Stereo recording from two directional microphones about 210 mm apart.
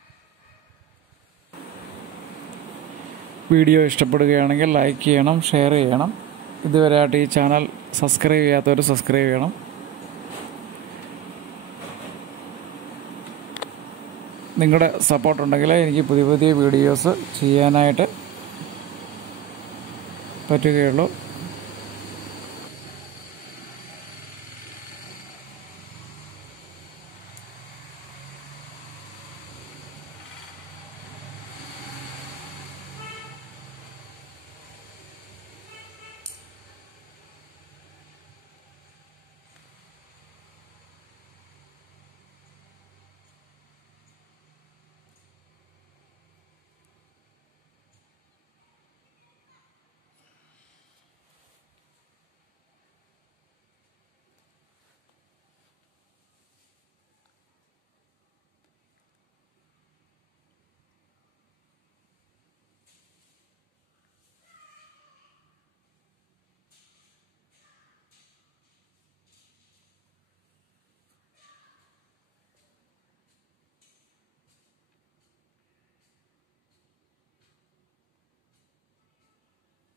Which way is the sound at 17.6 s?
30° right (ahead or behind).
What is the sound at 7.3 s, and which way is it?
Speech, 40° right (ahead or behind).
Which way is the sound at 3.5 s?
45° right (ahead or behind).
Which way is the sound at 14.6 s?
45° right (ahead or behind).